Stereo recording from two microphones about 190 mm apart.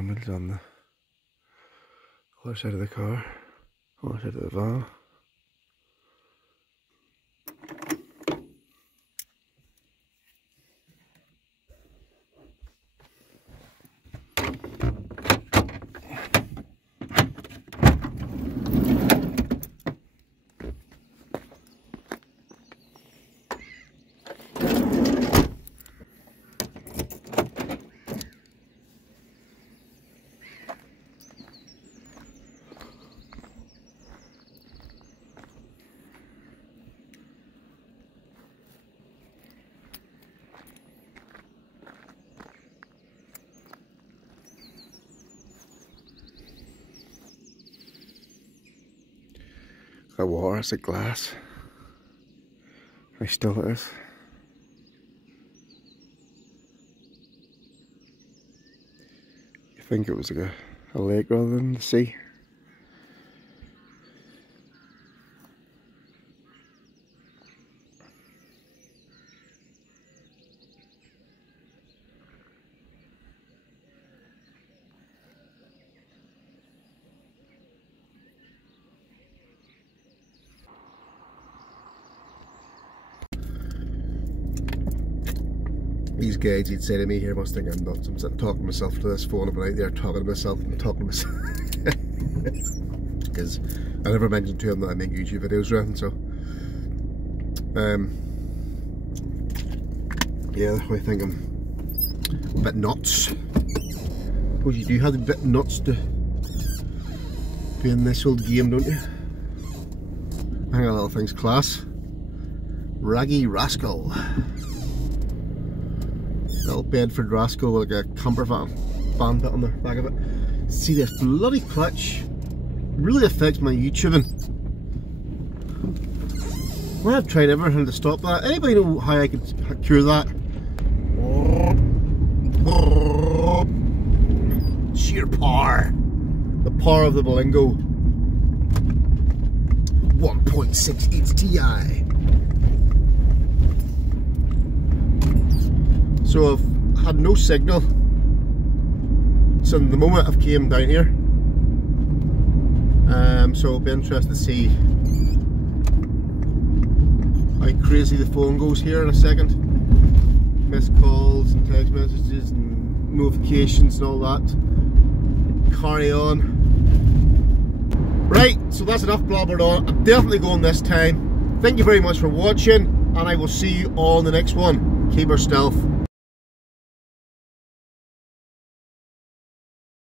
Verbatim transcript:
Wheels on the other side of the car, other side of the van. The water is like glass. How still it is. You think it was like a, a lake rather than the sea. These guys, you'd say to me here, must think I'm nuts. I'm sitting talking to myself to this phone, but out there talking to myself and talking to myself. Because I never mentioned to them that I make YouTube videos or anything, so. Um, yeah, I think I'm a bit nuts. Well, you do have a bit nuts to be in this old game, don't you? I think a little thing's class. Raggy Rascal. Little Bedford Rascal with like a camper van, van bit on the back of it. See this bloody clutch really affects my YouTubing. I have tried everything to stop that. Anybody know how I could cure that? Sheer power. The power of the Berlingo. one point six H T I. So I've had no signal since the moment I've came down here. Um, so it'll be interesting to see how crazy the phone goes here in a second. Missed calls and text messages and notifications and all that. Carry on. Right, so that's enough blabbered on. I'm definitely going this time. Thank you very much for watching, and I will see you on the next one. Keep your stealth.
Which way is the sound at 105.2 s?
5° right (ahead or behind).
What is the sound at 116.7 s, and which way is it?
Speech, 5° right (ahead or behind).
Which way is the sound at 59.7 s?
Centre (ahead or behind).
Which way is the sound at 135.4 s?
Centre (ahead or behind).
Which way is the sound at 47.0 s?
55° left (ahead or behind).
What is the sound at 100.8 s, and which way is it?
Speech, centre (ahead or behind).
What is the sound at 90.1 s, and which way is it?
Speech, centre (ahead or behind).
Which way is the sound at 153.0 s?
10° right (ahead or behind).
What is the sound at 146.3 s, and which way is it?
Speech, centre (ahead or behind).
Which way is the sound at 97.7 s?
5° right (ahead or behind).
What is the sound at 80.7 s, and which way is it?
Vehicle, 35° right (ahead or behind).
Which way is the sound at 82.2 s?
25° right (ahead or behind).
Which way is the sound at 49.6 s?
Centre (ahead or behind).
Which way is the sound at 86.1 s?
5° right (ahead or behind).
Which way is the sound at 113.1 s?
Centre (ahead or behind).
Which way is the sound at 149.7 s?
5° right (ahead or behind).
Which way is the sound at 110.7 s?
5° right (ahead or behind).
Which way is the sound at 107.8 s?
Centre (ahead or behind).